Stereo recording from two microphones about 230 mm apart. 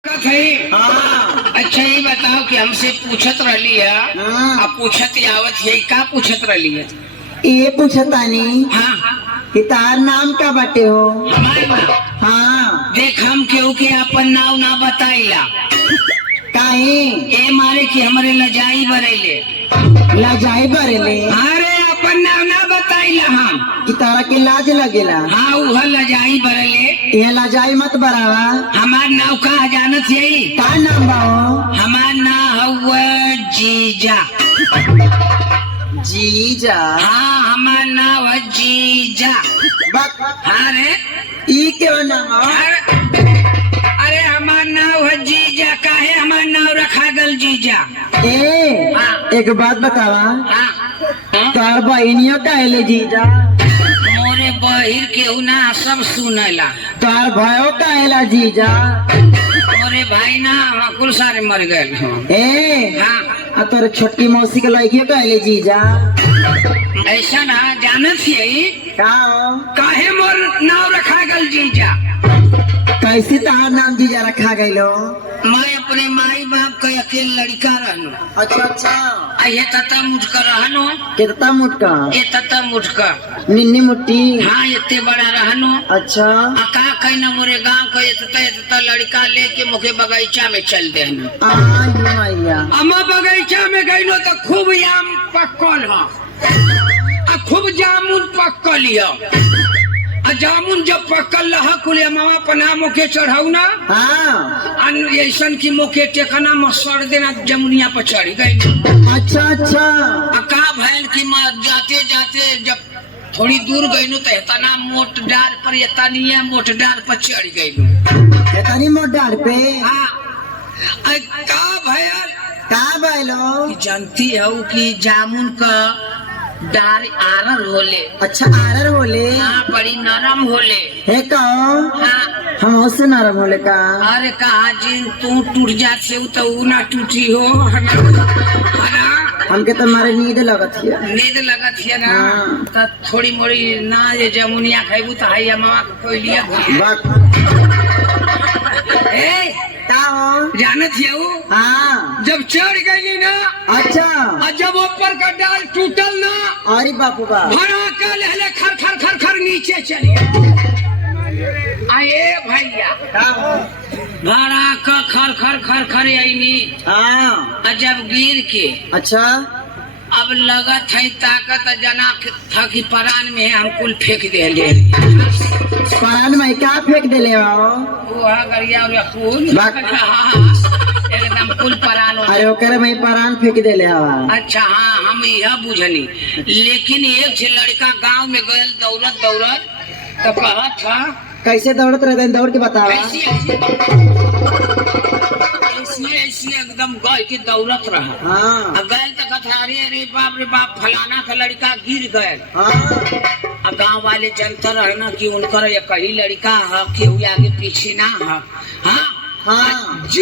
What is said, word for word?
हाँ। अच्छा ये बताओ कि हमसे पूछत रही है, हाँ। अब पूछत आवत है, का पूछत रही है? ये पूछतानी, हाँ, कि तार नाम का बाटे हो? हाँ। देख हम केहू के अपन नाव ना बताइला, काहे? ए मारे कि हमारे लजाई बरेले, लजाई बरेले। अरे अपन नाव ना बताइला हम, कि तारा के लाज लगेला। हाँ वह लजाई बरेले। ये लजाई मत बरावा। हमार नाव का जानत यही? का नाम बाओ? हमार नाव हुआ जीजा। जीजा? हाँ हमार नाव है जीजा। हाँ रे ई क्यों नाम? अरे हमार नाव है जीजा। काहे हमार नाव रखा गल जीजा? ए हाँ। एक बात बतावा, हाँ। तार बहनियों का है जीजा? मोरे बहिर के ना सब सुनेला। तार भाइयों का है जीजा? मोरे भाई ना कुल सारे मर गए। ए हाँ। तोर छोटकी मौसी के लड़कियों का है जीजा? ऐसा ना जानत यही? काहे मोर नाव रखा गल जीजा? कैसे तार नाम जीजा रखा गयलो? मैं अपने माई बाप का अकेले लड़का रहनो। अच्छा अच्छा। ये तता मुझका रहनो। कितना मुटका? ये तता मुटका। निन्नी मुट्टी? हाँ इतने बड़ा रहनो। अच्छा। अका कहना मोरे गांव का ये तता ये तता लड़का लेके मुखे बगीचा में चल देना। अम्मा बगीचा में गई नो तो खूब आम पक्कल हो, खूब जामुन पक्कल हो। जामुन जब पकल रहा कुले मामा पना मुखे चढ़ाऊ ना, हाँ। ऐसन की मुखे टेकना मसर देना जमुनिया पर चढ़ गई। अच्छा अच्छा। अका भैन की माँ जाते जाते जब थोड़ी दूर गई नो तो इतना मोट डार पर इतनी मोट डार पर चढ़ गई नो। इतनी मोट डार पे? हाँ। का भैया का भैलो जानती है कि जामुन का डार आरर होले। अच्छा आरर होले? हाँ बड़ी नरम होले। है का? हाँ। हम उससे नरम होले का? अरे कहा जिन तू टूट जाते हो तो वो ना टूटी हो। हमके तो मारे नींद लगत है। नींद लगत है ना? हाँ। तो थोड़ी मोड़ी ना ये जमुनिया खाइबू तो हाई मामा को कोई लिया। ए जानत है वो? हाँ। जब चढ़ गई ना, अच्छा, और जब ऊपर का डाल टूटल ना, अरे बापू बा भरा का लहले खर खर खर खर नीचे चले आए भैया। भरा का खर खर खर खर आई। हाँ। जब गिर के, अच्छा, अब लगत है ताकत जना था कि परान में हम कुल फेंक दे ले। परान में क्या फेंक दे ले? वो गरिया और फूल एकदम कुल परान। अरे ओकरे में परान फेंक दे ले। अच्छा हाँ हम यह बुझनी। लेकिन एक से लड़का गांव में गए दौड़त दौड़त तो कहा था। कैसे दौड़त रहते? दौड़ के बताओ। ऐसी एकदम गए के दौड़त रहा। हाँ। गए तो अरे अरे बाप रे बाप फलाना का लड़का गिर गए। हाँ। गाँव वाले जनता रहे ना कि उनका कहीं लड़का है कि आगे पीछे ना है। हाँ हाँ।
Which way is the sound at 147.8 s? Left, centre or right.
Left.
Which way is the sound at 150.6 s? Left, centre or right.
Left.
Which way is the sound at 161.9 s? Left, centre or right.
Left.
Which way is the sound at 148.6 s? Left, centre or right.
Left.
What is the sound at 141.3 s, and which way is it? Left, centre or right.
A man's voice, left.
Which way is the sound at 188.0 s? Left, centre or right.
Left.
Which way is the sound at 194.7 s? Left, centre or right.
Left.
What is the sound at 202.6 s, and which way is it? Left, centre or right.
A man's voice, left.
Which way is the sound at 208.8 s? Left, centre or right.
Left.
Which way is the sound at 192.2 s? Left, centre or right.
Left.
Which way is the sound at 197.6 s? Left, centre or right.
Left.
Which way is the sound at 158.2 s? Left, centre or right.
Left.